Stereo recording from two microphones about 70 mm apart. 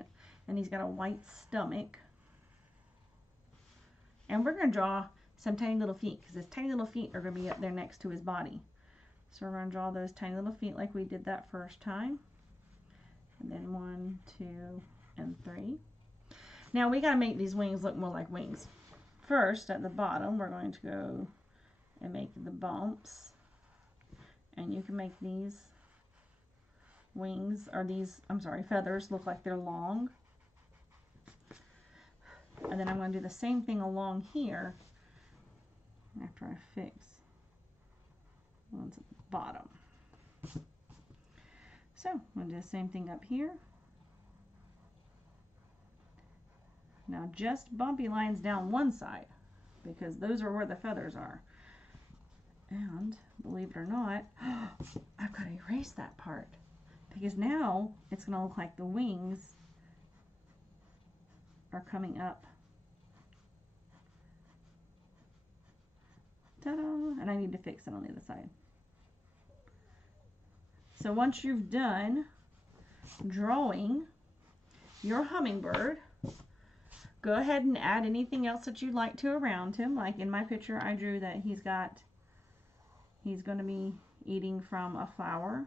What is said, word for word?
and he's got a white stomach. And we're going to draw some tiny little feet, because his tiny little feet are going to be up there next to his body. So we're going to draw those tiny little feet like we did that first time. And then one, two, and three. Now we got to make these wings look more like wings. First, at the bottom, we're going to go and make the bumps. And you can make these wings, or these, I'm sorry, feathers look like they're long. And then I'm going to do the same thing along here after I fix the ones at the bottom. So I'm going to do the same thing up here. Now just bumpy lines down one side, because those are where the feathers are. And believe it or not, I've got to erase that part, because now it's going to look like the wings are coming up. Ta-da! And I need to fix it on the other side. So once you've done drawing your hummingbird, go ahead and add anything else that you'd like to around him. Like in my picture, I drew that he's got, he's going to be eating from a flower.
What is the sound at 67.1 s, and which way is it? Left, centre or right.
Speech, centre.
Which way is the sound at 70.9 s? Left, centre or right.
Centre.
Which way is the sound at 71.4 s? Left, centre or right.
Right.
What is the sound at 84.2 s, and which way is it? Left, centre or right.
Speech, centre.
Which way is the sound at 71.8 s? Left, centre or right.
Centre.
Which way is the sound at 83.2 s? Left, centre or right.
Right.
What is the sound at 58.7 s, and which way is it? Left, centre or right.
Speech, centre.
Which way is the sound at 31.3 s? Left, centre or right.
Centre.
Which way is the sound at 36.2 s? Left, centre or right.
Centre.